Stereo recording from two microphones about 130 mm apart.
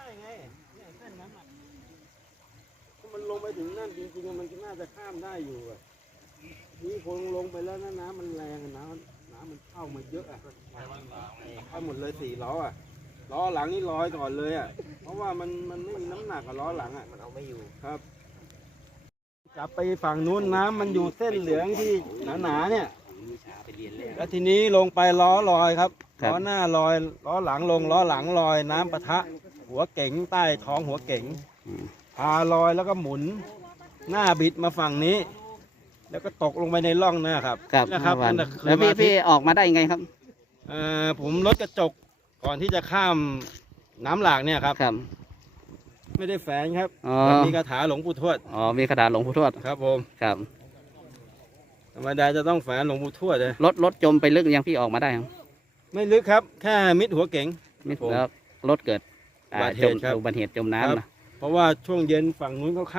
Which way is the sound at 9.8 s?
Centre (ahead or behind).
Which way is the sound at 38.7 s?
25° left (ahead or behind).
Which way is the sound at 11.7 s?
15° left (ahead or behind).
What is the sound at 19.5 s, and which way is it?
Speech, 10° left (ahead or behind).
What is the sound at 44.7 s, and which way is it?
Speech, 20° left (ahead or behind).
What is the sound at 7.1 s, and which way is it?
Speech, 20° left (ahead or behind).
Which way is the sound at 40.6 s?
10° left (ahead or behind).